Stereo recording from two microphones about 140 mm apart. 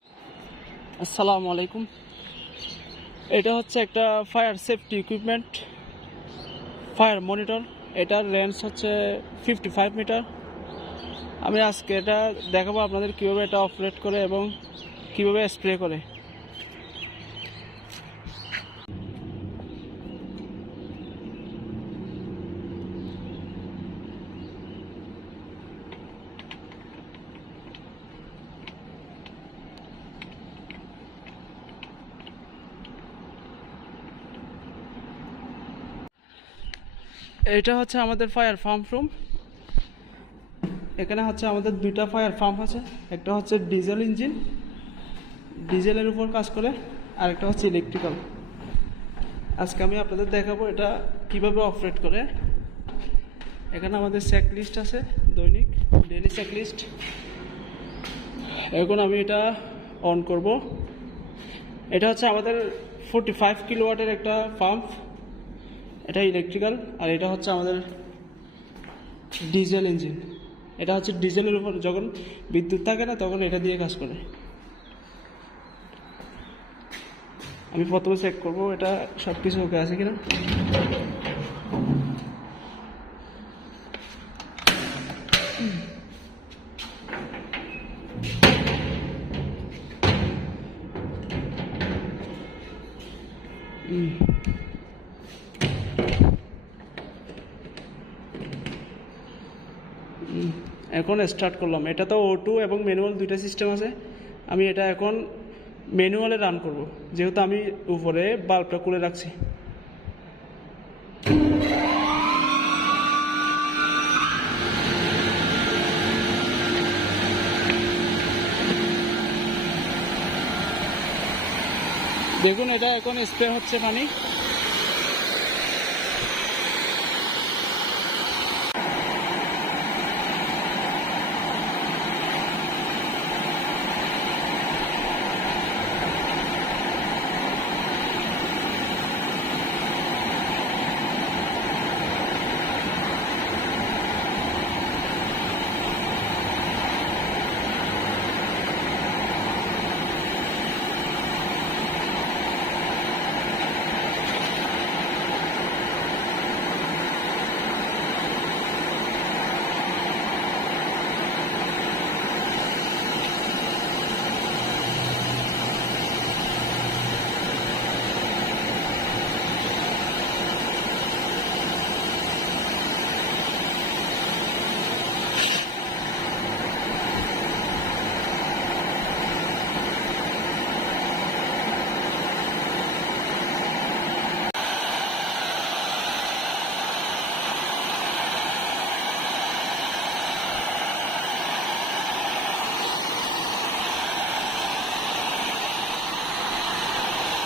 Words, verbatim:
আসসালামু আলাইকুম। এটা হচ্ছে একটা fire safety equipment, fire monitor. এটার রেঞ্জ হচ্ছে ফিফটি ফাইভ মিটার। আমি আজকে এটা দেখাবো আপনাদের কীভাবে এটা অপারেট করে এবং কীভাবে স্প্রে করে। এটা হচ্ছে আমাদের ফায়ার পাম্প রুম। এখানে হচ্ছে আমাদের দুইটা ফায়ার পাম্প আছে, একটা হচ্ছে ডিজেল ইঞ্জিন, ডিজেলের উপর কাজ করে, আর একটা হচ্ছে ইলেকট্রিক্যাল। আজকে আমি আপনাদের দেখাবো এটা কিভাবে অপারেট করে। এখানে আমাদের চেক লিস্ট আছে, দৈনিক ডেইলি চেক লিস্ট। এখন আমি এটা অন করব। এটা হচ্ছে আমাদের ফোর্টি ফাইভ কিলোওয়াটের একটা পাম্প, এটা ইলেকট্রিক্যাল, আর এটা হচ্ছে আমাদের ডিজেল ইঞ্জিন। এটা হচ্ছে ডিজেলের উপর যখন বিদ্যুৎ থাকে না তখন এটা দিয়ে কাজ করে। আমি প্রথমে চেক করব এটা সব কিছু ওকে আছে কিনা। এখন স্টার্ট করলাম। এটা তো ও টু এবং ম্যানুয়াল দুইটা সিস্টেম আছে। আমি এটা এখন ম্যানুয়ালে রান করব, যেহেতু আমি উপরে বাল্বটা খুলে রাখছি। দেখুন এটা এখন স্প্রে হচ্ছে পানি।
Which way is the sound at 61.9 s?
75° left (ahead or behind).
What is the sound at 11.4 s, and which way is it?
Speech, 55° left (ahead or behind).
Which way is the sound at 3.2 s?
45° left (ahead or behind).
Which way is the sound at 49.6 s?
40° left (ahead or behind).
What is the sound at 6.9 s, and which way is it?
Speech, 55° left (ahead or behind).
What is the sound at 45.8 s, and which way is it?
A man's voice, 40° left (ahead or behind).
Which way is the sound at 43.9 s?
45° left (ahead or behind).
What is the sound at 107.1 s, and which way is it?
Speech, 90° left.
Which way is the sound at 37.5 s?
55° left (ahead or behind).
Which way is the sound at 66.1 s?
55° left (ahead or behind).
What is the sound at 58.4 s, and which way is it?
A man's voice, 40° left (ahead or behind).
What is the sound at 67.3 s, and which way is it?
A woman's voice, 35° left (ahead or behind).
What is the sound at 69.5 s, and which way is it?
A woman's voice, 35° left (ahead or behind).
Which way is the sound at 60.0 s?
90° left.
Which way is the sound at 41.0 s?
50° left (ahead or behind).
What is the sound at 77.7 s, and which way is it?
A man's voice, 75° left (ahead or behind).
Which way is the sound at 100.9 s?
80° left.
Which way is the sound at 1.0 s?
40° left (ahead or behind).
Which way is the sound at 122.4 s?
35° left (ahead or behind).